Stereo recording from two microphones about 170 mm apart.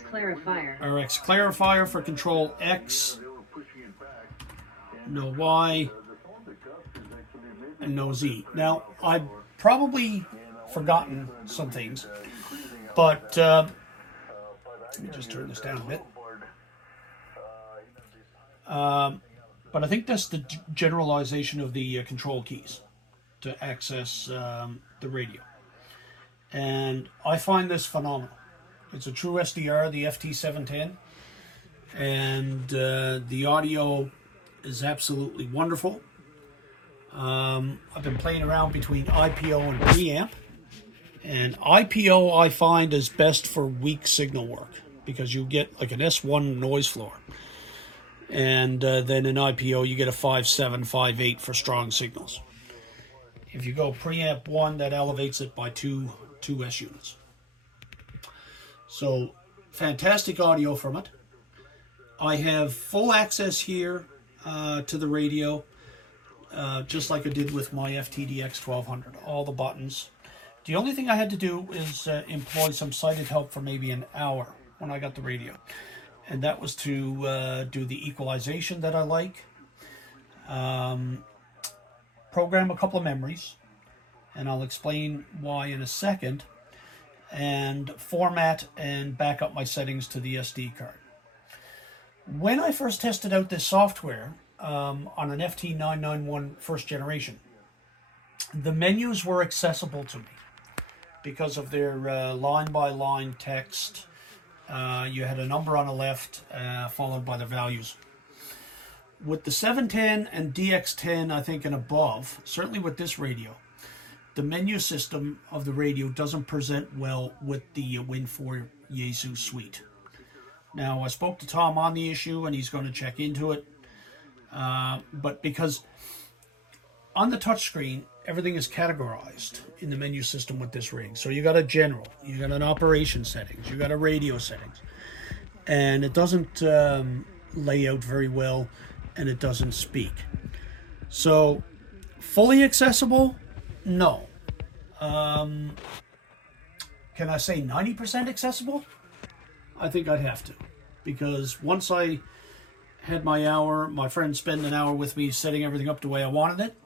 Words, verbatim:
Clarifier. R X clarifier for control X. No Y. And no Z. Now, I've probably forgotten some things, but uh, let me just turn this down a bit. Um, but I think that's the generalization of the uh, control keys to access um, the radio. And I find this phenomenal. It's a true S D R, the F T seven ten, and uh, the audio is absolutely wonderful. Um, I've been playing around between I P O and preamp, and I P O I find is best for weak signal work because you get like an S one noise floor, and uh, then in I P O you get a five seven, five eight for strong signals. If you go preamp one, that elevates it by two two S units. So fantastic audio from it. I have full access here uh, to the radio. Uh, just like I did with my F T D X twelve hundred, all the buttons. The only thing I had to do is uh, employ some sighted help for maybe an hour when I got the radio. And that was to uh, do the equalization that I like, um, program a couple of memories, and I'll explain why in a second, and format and back up my settings to the S D card. When I first tested out this software, Um, on an F T nine ninety-one first generation, the menus were accessible to me because of their uh, line-by-line text. Uh, you had a number on the left uh, followed by the values. With the seven ten and D X ten, I think, and above, certainly with this radio, the menu system of the radio doesn't present well with the uh, Win four Yaesu suite. Now, I spoke to Tom on the issue, and he's going to check into it. Uh, but because on the touchscreen, everything is categorized in the menu system with this rig. So you got a general, you got an operation settings, you got a radio settings, and it doesn't um, lay out very well, and it doesn't speak. So fully accessible? No. Um, can I say ninety percent accessible? I think I'd have to, because once I had my hour, my friend spent an hour with me setting everything up the way I wanted it,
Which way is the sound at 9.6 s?
70° right (ahead or behind).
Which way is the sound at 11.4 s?
Centre (ahead or behind).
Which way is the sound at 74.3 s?
5° right (ahead or behind).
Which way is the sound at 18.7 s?
10° right (ahead or behind).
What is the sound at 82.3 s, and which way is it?
Speech, 20° left (ahead or behind).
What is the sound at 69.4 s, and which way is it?
Speech, 5° right (ahead or behind).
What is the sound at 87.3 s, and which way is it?
Speech, centre (ahead or behind).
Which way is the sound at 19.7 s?
Centre (ahead or behind).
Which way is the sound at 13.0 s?
Centre (ahead or behind).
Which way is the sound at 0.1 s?
35° right (ahead or behind).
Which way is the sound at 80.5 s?
5° left (ahead or behind).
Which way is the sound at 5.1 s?
50° right (ahead or behind).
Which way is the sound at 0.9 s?
55° right (ahead or behind).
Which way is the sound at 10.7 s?
25° right (ahead or behind).